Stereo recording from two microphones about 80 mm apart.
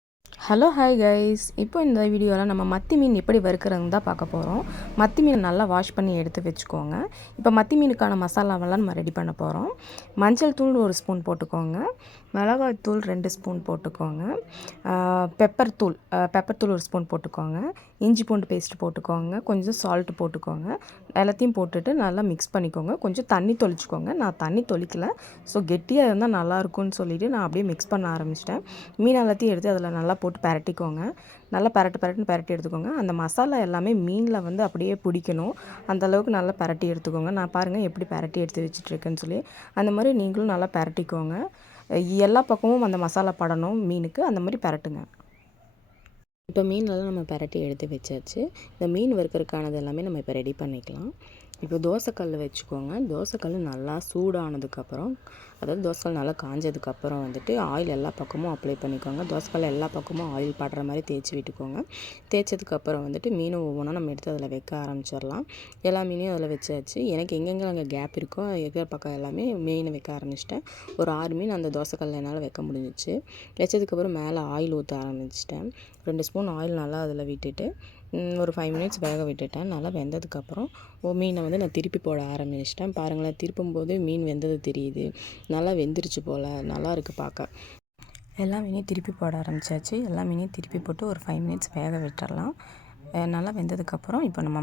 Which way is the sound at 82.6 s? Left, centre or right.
Left.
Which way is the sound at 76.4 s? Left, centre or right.
Left.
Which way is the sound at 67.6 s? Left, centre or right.
Left.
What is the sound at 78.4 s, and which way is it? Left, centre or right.
Speech, left.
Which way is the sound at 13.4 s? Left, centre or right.
Centre.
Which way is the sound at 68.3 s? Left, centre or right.
Left.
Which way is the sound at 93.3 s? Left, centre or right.
Left.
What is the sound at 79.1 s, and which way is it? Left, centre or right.
Speech, left.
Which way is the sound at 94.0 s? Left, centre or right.
Left.